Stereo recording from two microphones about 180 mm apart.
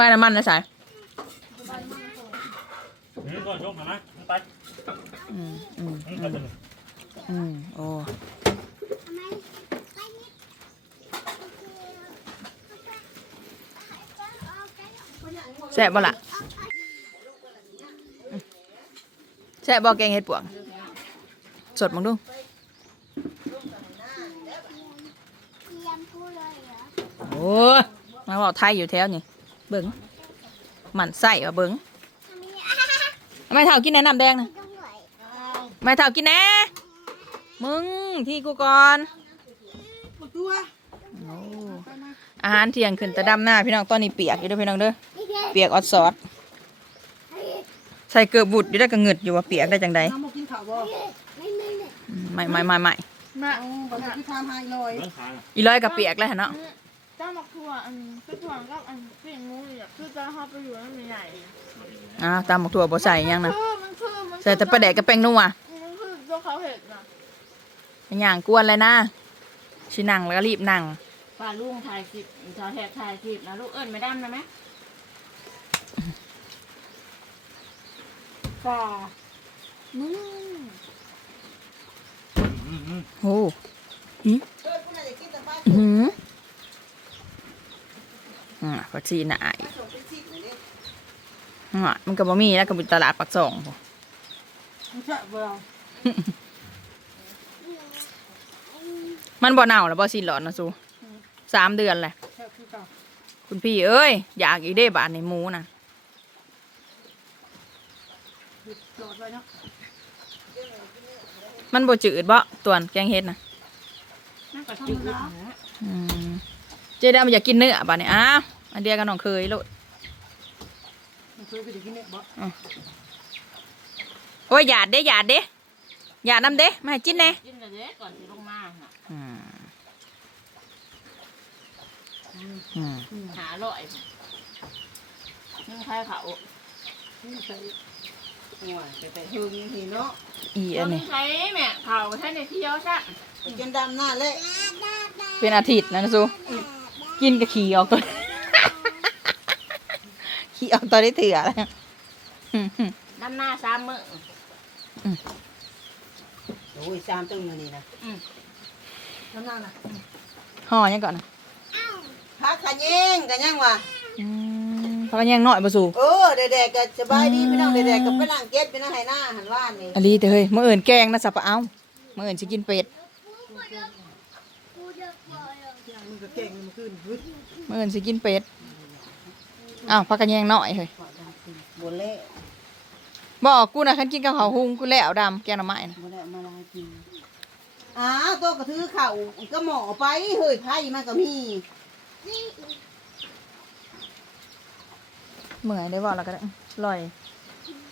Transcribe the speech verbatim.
ไปน้ำมันนะสายนี่ก็ยกมาไหมไปอืมอืมอืมอืมโอ้แซ่บบ่ล่ะแซ่บบ่แกงเห็ดปวงสดมั้งดูโอ้มาบอกไทยอยู่แถวนี่เบิ้งหมันไส้ว่ะเบิ้งไม่เท่ากินแน่น้ำแดงนะไม่เท่ากินแน่มึงที่กูก่อนอาหารเที่ยงขึ้นแต่ดำหน้าพี่น้องตอนนี้เปียกอยู่ด้วยพี่น้องเด้อเปียกออดซอสใส่เกลือบุดอยู่ได้กระเงิดอยู่ว่าเปียกได้จังใดไม่ไม่ไม่ไม่อีร้อยกับเปียกแล้วเนาะเจ้าหมักถั่วอันคือถั่วกับอันเปียกงูเนี่ยคือจะเข้าไปอยู่นั่นใหญ่อ่าตามหมักถั่วบ่ใส่ยังนะใส่แต่ปลาแดกกับแป้งนัวมันคือตัวเขาเห็ดนะอย่างกวนเลยนะชินังแล้วก็รีบนั่งป้าลุงถ่ายคลิปชาวแทบถ่ายคลิปนะลูกเอิญไม่ดำนะไหมป้ามึงโอ้หืมหืมอ่าพัชรีน่ะอ่ะมันก็บ่มีแล้วก็เป็นตลาดปักส่งมันบ่เน่าแล้วบ่สิ้นหลอดนะซูสามเดือนแหละคุณพี่เอ้ยอยากอีกได้บาทในหมูนะมันบ่จืดบ่ต่วนแกงเห็ดนะเจ๊ดามันอยากกินเนื้อบาทนี่อ้าวอันเดียวกันน้องเคยโลดโอ้ยหยาดเด้หยาดเด้หยาดน้ำเด้มาให้จิ้นแน่จิ้นเด้ก่อนที่ลงมาหาลอยนี่ใครเขาอีอันนี้ใช้แม่เขาใช้ในเที่ยวใช่กินดำหน้าเลยเป็นอาทิตย์นะนะซูกินกับขี่ออกตัวขี่ออกตัวได้เถื่อเลยดำหน้าสามมื้อโอ้ยสามตึ้งมานี่นะดำหน้านะห่อยังก่อนนะพักขยิงกันยังวะพักขยิงหน่อยมาสู่เออเด็กๆก็สบายดีไม่ต้องเด็กๆก็ไปนั่งเก็บไปนั่งไหหน้าหันว่านนี่อันนี้เฮ้ยเมื่ออื่นแกงนะสับปะเอาเมื่ออื่นจะกินเป็ดเมื่ออื่นจะกินเป็ดอ้าวพักขยิงหน่อยเฮ้ยบนเละบอกกูนะฉันกินกับข้าวหุงกูแล้วดำแกงหน่อไม้นะอ้าวโตกระทือเข่าก็หมอไปเฮ้ยไผ่มันก็มีเหมือนได้บอกแล้วก็ได้ลอย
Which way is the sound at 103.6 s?
10° left (ahead or behind).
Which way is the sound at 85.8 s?
20° left (ahead or behind).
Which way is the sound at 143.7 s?
30° left (ahead or behind).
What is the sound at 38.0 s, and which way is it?
Speech, 35° left (ahead or behind).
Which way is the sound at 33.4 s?
50° left (ahead or behind).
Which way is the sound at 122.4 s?
Centre (ahead or behind).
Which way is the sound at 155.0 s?
5° right (ahead or behind).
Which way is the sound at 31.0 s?
25° left (ahead or behind).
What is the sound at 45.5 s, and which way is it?
Speech, 20° left (ahead or behind).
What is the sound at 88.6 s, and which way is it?
Speech, 10° left (ahead or behind).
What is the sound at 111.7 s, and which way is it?
Speech, 15° left (ahead or behind).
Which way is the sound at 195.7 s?
20° left (ahead or behind).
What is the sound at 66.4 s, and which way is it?
Speech, 10° right (ahead or behind).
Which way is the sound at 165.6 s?
30° left (ahead or behind).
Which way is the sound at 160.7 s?
15° left (ahead or behind).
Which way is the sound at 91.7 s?
10° left (ahead or behind).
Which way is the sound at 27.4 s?
40° left (ahead or behind).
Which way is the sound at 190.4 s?
10° left (ahead or behind).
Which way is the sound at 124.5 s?
15° left (ahead or behind).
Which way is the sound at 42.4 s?
5° left (ahead or behind).